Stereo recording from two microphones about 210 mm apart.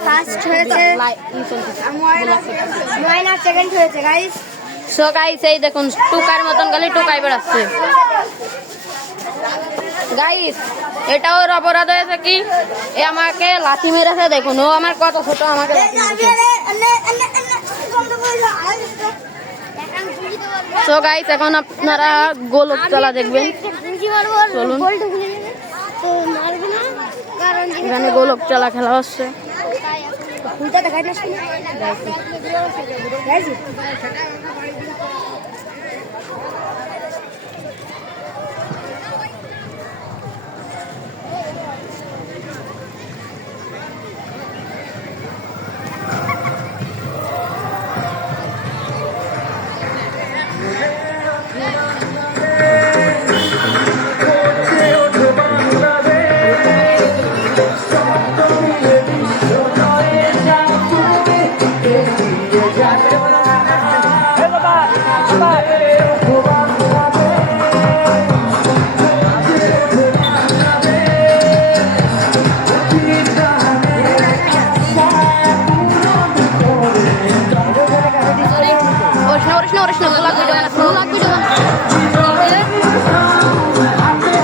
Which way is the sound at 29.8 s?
30° left (ahead or behind).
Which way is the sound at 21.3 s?
Centre (ahead or behind).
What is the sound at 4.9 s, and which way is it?
A woman's voice, 10° right (ahead or behind).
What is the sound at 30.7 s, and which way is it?
Speech, 30° right (ahead or behind).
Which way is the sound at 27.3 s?
40° left (ahead or behind).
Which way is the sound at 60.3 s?
45° left (ahead or behind).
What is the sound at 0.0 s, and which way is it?
Speech, 45° right (ahead or behind).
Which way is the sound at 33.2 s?
45° right (ahead or behind).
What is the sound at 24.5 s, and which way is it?
Speech, centre (ahead or behind).